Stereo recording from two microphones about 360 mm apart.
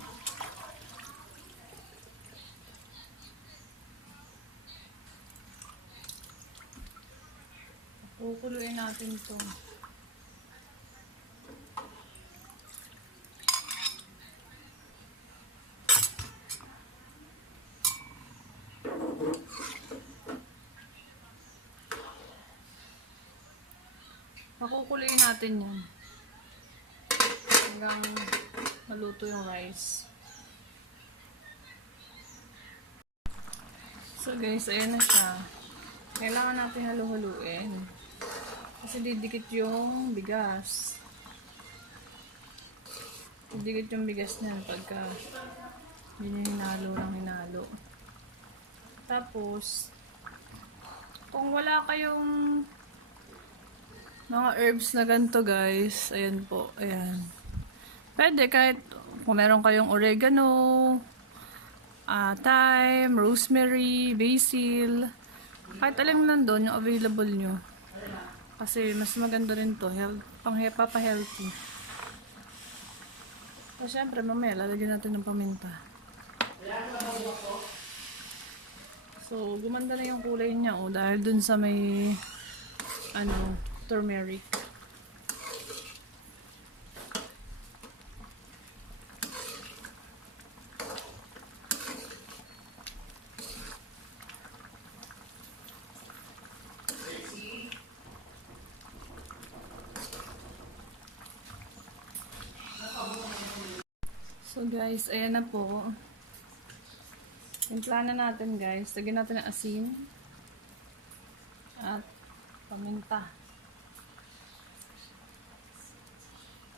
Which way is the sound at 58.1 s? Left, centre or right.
Right.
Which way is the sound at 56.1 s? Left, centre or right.
Right.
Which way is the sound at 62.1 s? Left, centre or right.
Right.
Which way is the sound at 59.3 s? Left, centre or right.
Right.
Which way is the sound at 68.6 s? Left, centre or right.
Right.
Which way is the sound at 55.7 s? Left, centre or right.
Right.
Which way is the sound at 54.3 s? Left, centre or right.
Right.